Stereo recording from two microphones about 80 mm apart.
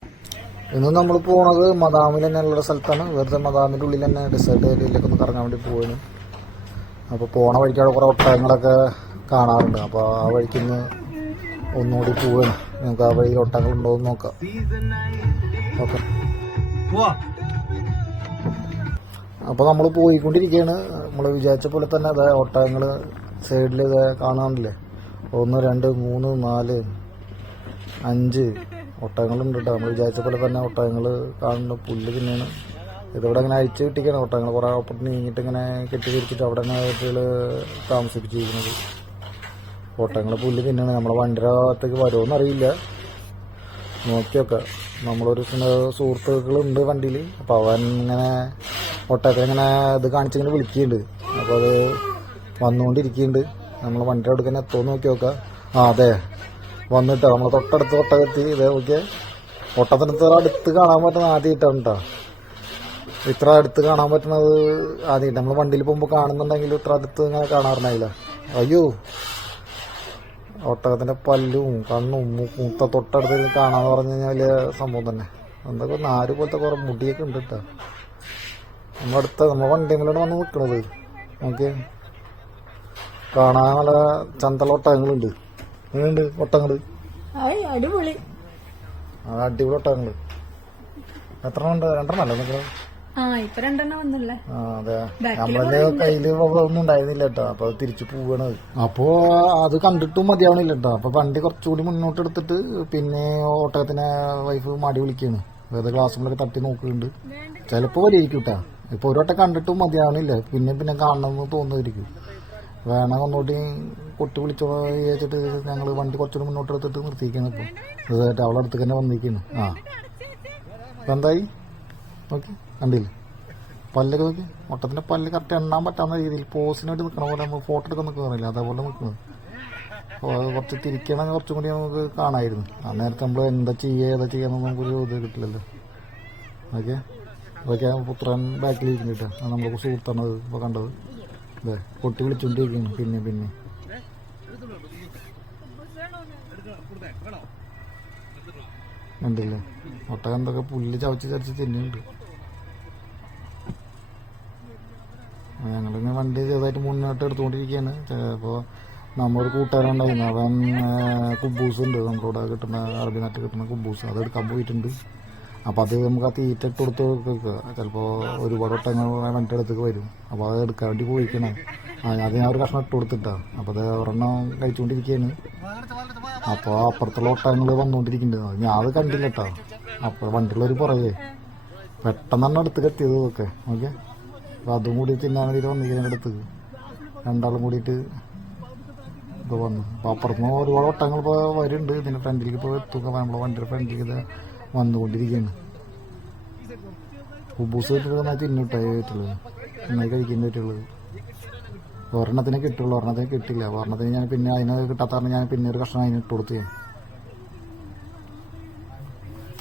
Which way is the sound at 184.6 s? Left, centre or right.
Right.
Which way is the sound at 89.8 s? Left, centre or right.
Right.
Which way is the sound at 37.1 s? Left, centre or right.
Right.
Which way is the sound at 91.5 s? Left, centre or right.
Right.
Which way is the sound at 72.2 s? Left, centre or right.
Right.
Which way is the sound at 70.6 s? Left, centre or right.
Centre.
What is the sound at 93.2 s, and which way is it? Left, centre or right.
A woman's voice, right.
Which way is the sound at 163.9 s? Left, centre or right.
Right.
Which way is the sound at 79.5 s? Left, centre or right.
Right.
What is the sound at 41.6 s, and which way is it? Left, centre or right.
Speech, right.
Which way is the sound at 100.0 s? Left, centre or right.
Right.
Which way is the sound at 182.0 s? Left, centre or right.
Right.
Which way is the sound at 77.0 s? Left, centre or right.
Right.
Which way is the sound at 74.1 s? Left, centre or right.
Centre.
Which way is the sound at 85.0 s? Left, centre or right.
Right.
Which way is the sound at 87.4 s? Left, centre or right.
Right.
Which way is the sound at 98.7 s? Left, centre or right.
Right.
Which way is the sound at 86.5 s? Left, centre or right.
Right.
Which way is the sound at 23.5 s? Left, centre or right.
Right.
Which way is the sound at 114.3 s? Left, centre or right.
Right.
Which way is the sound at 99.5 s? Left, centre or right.
Right.